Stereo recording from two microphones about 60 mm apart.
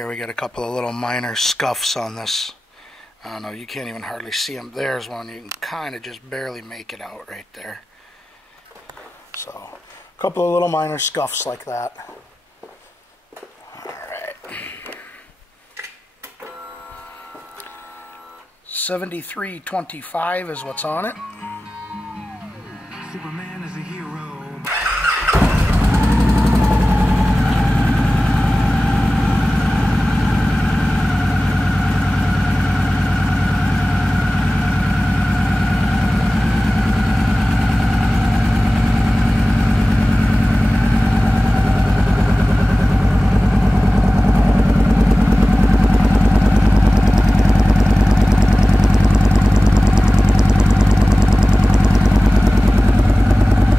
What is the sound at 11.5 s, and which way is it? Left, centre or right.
Speech, left.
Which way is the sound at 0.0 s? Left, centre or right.
Centre.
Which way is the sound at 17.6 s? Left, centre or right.
Left.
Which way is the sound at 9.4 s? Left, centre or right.
Left.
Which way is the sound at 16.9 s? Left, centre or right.
Left.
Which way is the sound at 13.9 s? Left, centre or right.
Left.